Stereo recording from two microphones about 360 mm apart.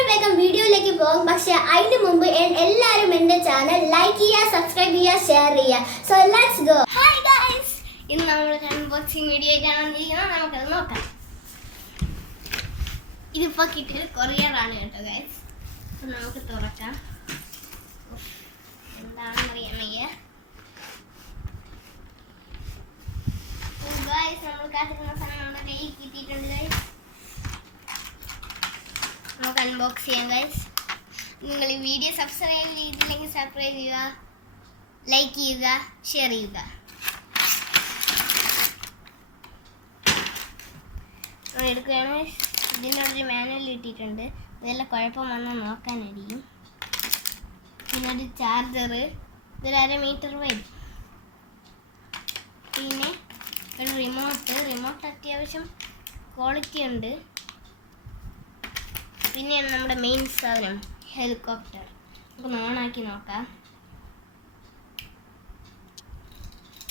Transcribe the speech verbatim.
വേഗം വീഡിയോയിലേക്ക് പോകും. പക്ഷേ അതിന് മുമ്പ് എല്ലാവരും എൻ്റെ ചാനൽ ലൈക്ക് ചെയ്യുക, സബ്സ്ക്രൈബ് ചെയ്യുക, ഷെയർ ചെയ്യുക. So let's go. Hi guys, ഇന്ന് നമ്മൾ അൺബോക്സിംഗ് വീഡിയോ കാണാൻ നമുക്കത് നോക്കാം. ഇതിപ്പോൾ കിട്ടിയത് കൊറിയറാണ് കേട്ടോ ഗൈസ്. അപ്പം നമുക്ക് തുറക്കാം. എന്താണെന്ന് അറിയാൻ വയ്യ. ഗൈസ്, നമ്മൾ കാത്തിരുന്ന സാധനം നമ്മുടെ കയ്യിൽ കിട്ടിയിട്ടുണ്ട് ഗൈസ്. നമുക്ക് അൺബോക്സ് ചെയ്യാം ഗൈസ്. നിങ്ങൾ ഈ വീഡിയോ സബ്സ്ക്രൈബ് ചെയ്തില്ലെങ്കിൽ സബ്സ്ക്രൈബ് ചെയ്യുക, ലൈക്ക് ചെയ്യുക, ഷെയർ ചെയ്യുക. നമ്മൾ എടുക്കുകയാണ്. ഇതിനൊരു മാനുവൽ കിട്ടിയിട്ടുണ്ട്. ഇതെല്ലാം കുഴപ്പം വന്നാൽ നോക്കാനായിരിക്കും. പിന്നൊരു ചാർജർ, ഇതൊരു അര മീറ്റർ വരും. പിന്നെ ഒരു റിമോട്ട്. റിമോട്ട് അത്യാവശ്യം ക്വാളിറ്റി ഉണ്ട്. പിന്നെയാണ് നമ്മുടെ മെയിൻ സാധനം, ഹെലികോപ്റ്റർ. നമുക്ക് ഓണാക്കി നോക്കാം.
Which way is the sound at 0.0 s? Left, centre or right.
Centre.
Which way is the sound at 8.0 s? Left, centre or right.
Centre.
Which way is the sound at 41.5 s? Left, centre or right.
Left.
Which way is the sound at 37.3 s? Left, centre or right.
Centre.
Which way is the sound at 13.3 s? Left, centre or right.
Centre.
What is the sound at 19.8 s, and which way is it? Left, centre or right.
A child's voice, right.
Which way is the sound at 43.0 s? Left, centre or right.
Left.